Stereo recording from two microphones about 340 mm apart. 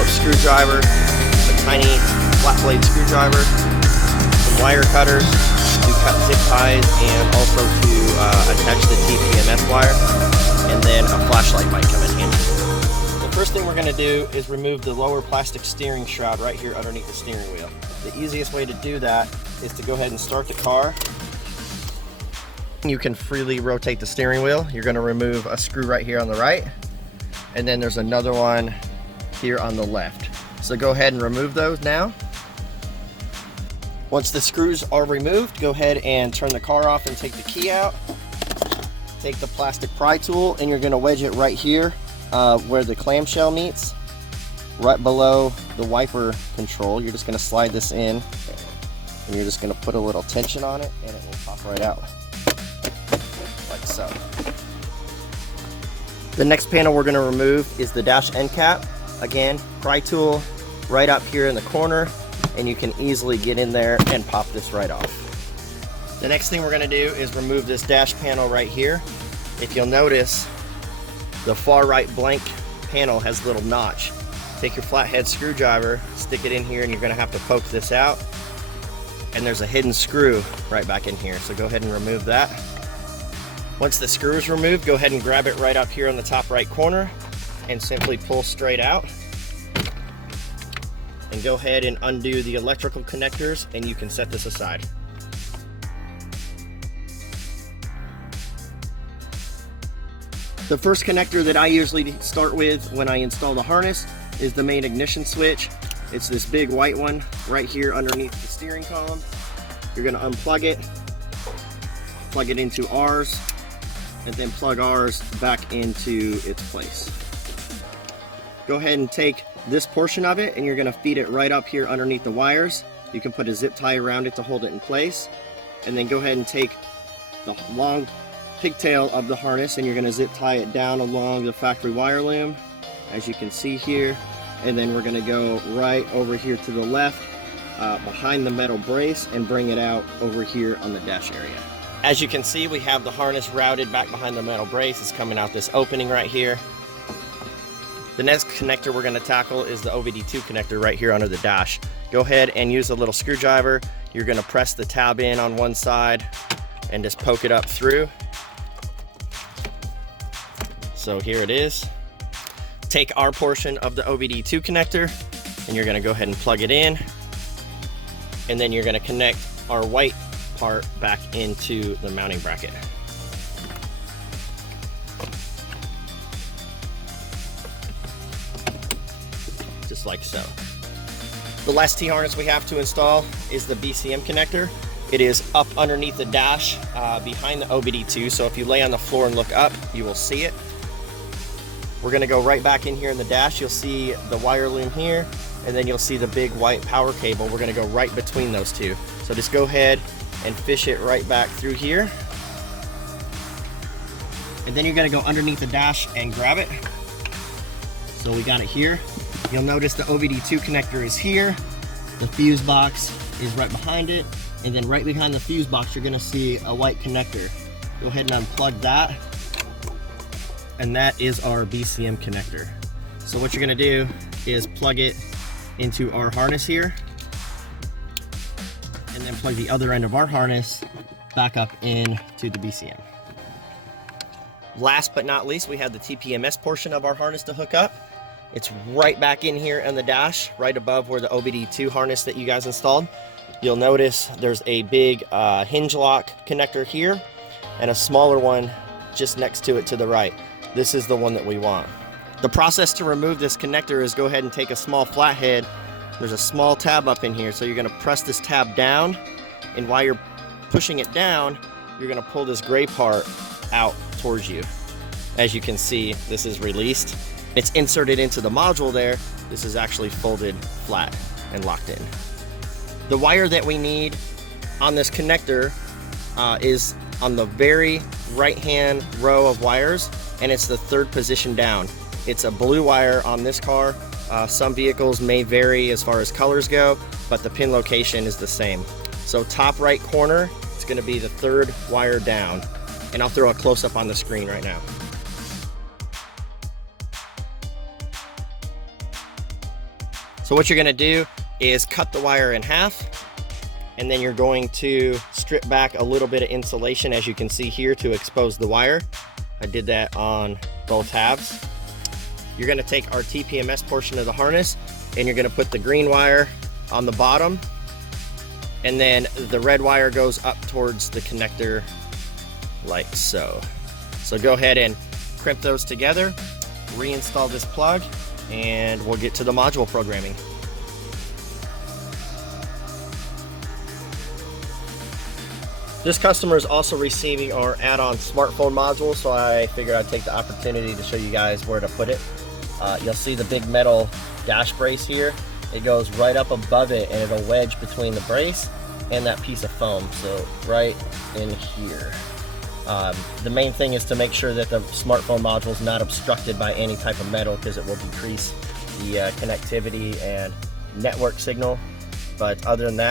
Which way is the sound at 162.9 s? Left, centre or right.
Right.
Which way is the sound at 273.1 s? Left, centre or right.
Right.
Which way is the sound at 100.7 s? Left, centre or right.
Right.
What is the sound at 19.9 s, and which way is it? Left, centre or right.
Speech, centre.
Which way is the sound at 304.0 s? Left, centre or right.
Right.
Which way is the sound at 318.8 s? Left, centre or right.
Right.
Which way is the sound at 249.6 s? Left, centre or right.
Right.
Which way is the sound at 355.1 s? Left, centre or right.
Centre.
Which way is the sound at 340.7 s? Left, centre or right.
Centre.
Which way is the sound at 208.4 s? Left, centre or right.
Right.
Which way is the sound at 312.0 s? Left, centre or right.
Right.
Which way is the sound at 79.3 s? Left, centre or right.
Right.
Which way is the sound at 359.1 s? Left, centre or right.
Centre.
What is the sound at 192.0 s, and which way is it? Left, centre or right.
A man's voice, right.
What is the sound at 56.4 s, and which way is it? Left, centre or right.
Speech, centre.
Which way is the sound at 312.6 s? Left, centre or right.
Right.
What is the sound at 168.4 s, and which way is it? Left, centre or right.
Speech, right.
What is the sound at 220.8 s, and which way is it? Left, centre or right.
Speech, right.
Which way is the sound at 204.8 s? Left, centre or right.
Right.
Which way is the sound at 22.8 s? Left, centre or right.
Centre.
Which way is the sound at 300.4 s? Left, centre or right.
Right.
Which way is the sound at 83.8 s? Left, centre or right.
Right.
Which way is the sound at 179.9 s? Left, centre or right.
Right.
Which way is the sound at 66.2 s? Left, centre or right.
Right.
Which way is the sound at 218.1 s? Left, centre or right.
Right.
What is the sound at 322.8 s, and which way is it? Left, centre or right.
Speech, right.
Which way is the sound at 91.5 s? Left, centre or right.
Right.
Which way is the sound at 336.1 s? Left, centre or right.
Centre.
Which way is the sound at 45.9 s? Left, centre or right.
Centre.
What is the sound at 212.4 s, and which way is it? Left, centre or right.
Speech, right.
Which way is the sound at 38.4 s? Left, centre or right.
Centre.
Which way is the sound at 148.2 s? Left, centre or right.
Right.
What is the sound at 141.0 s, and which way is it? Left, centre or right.
Speech, right.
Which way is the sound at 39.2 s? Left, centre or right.
Centre.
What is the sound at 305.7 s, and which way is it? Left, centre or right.
Speech, right.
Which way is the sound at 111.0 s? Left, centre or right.
Centre.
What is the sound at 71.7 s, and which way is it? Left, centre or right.
Speech, right.